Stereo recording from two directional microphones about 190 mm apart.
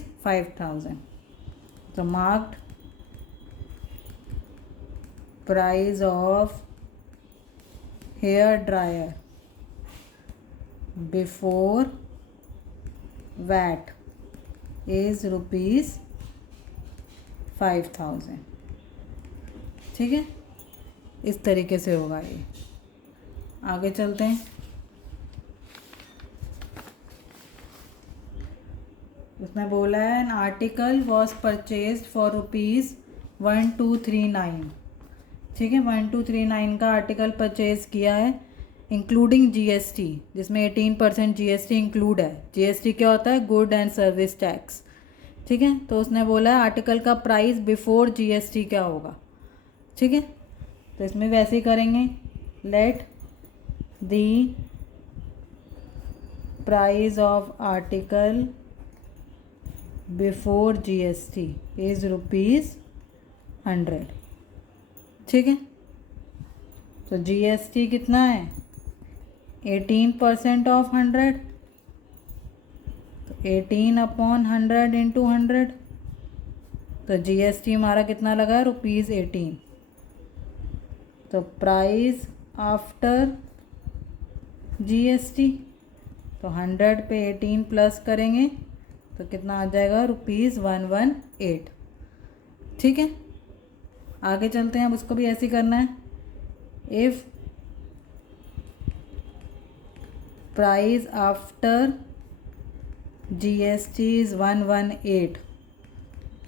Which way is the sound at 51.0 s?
35° left (ahead or behind).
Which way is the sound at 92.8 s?
50° left (ahead or behind).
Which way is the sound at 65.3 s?
50° left (ahead or behind).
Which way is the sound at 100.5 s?
50° left (ahead or behind).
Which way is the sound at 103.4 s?
50° left (ahead or behind).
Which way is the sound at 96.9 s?
45° left (ahead or behind).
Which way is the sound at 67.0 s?
35° left (ahead or behind).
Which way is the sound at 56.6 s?
40° left (ahead or behind).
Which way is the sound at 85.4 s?
45° left (ahead or behind).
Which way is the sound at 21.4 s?
50° left (ahead or behind).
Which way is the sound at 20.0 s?
50° left (ahead or behind).